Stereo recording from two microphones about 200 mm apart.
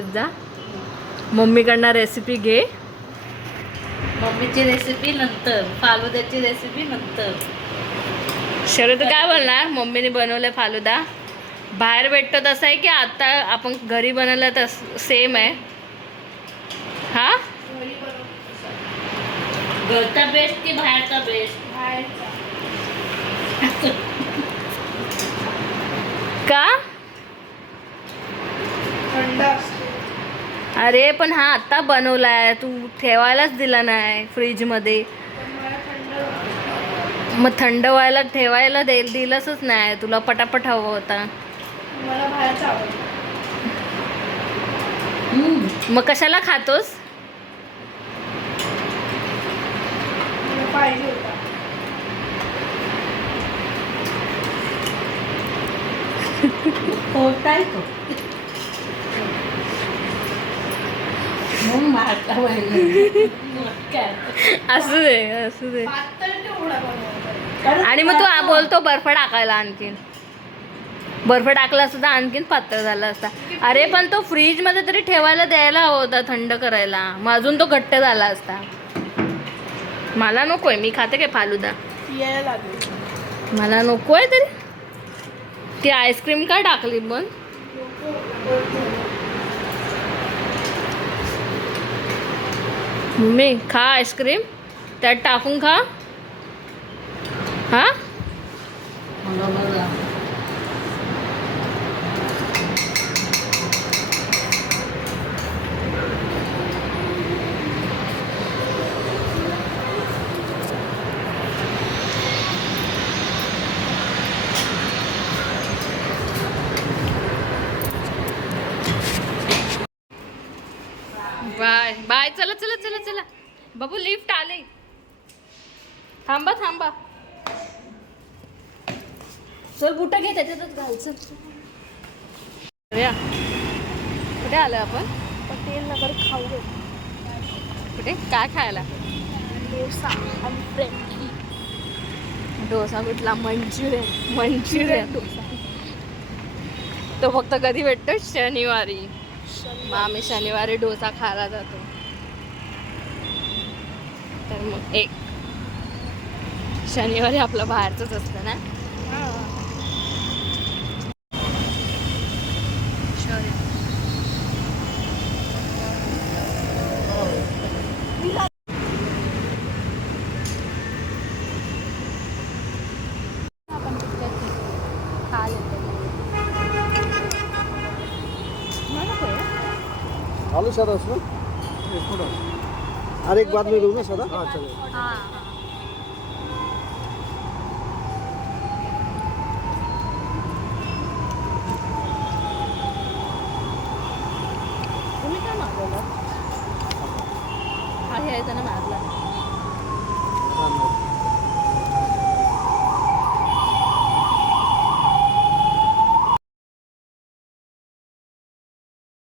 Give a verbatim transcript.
जा मम्मीकडनं रेसिपी घे. मम्मीची रेसिपी नंतर, फालुद्याची रेसिपी नंतर. शरू तू काय बोलणार? मम्मीने बनवलं फालुदा. बाहेर भेटतो तसं आहे की आता आपण घरी बनवलं तर सेम आहे? हा, घरचा बेस्ट की बाहेरचा बेस्ट? का? अरे पण हा आता बनवलाय, तू ठेवायलाच दिला नाही फ्रीज मध्ये. मग थंड व्हायला ठेवायला दे दिलंच नाही, तुला पटापट हवं होता. मला बाहेरचं आवडतं. मग कशाला खातोस? पाहिजे होता. होताय तो असू दे असू दे. आणि मग तू बोलतो बर्फ टाकायला, आणखीन बर्फ टाकला असता आणखीन पातळ झाला असता. अरे पण तो फ्रीज मध्ये तरी ठेवायला द्यायला हवा होता, थंड करायला. मग अजून तो घट्ट झाला असता. मला नकोय, मी खाते काय फालुदा? मला नकोय. तरी ती आईस्क्रीम का टाकली पण? मम्मी खा आईस्क्रीम, त्यात टाकून खा. हा बाय बाय. चला चला चला चला बाबू, लिफ्ट आले. थांबा थांबा. चल बुटं घे, त्याच्यातच घाल. चल कुठे आलं आपण? पटेल नगर खाऊ. कुठे काय खायला? डोसा. डोसा कुठला? मंचुरियन. मंचुरियन डोसा तो फक्त कधी भेटतो? शनिवारी. मग आम्ही शनिवारी डोसा खायला जातो. तर मग एक शनिवारी आपलं बाहेरचंच असतं ना. आलू सादा उसमें हर एक बात में लूँ ना सादा. हाँ चलो. हाँ तुम्ही काय मागवलं? हा घ्यायचा ना मागला.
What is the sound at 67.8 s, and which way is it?
A woman's voice, 10° left (ahead or behind).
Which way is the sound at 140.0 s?
15° left (ahead or behind).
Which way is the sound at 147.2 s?
Centre (ahead or behind).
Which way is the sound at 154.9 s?
5° right (ahead or behind).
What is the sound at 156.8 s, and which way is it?
Speech, centre (ahead or behind).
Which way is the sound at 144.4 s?
5° right (ahead or behind).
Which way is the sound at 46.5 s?
15° left (ahead or behind).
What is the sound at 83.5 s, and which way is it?
Speech, 15° right (ahead or behind).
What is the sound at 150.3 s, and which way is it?
Speech, 5° right (ahead or behind).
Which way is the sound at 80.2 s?
10° left (ahead or behind).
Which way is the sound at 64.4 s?
15° left (ahead or behind).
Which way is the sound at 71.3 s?
10° left (ahead or behind).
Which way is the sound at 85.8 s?
Centre (ahead or behind).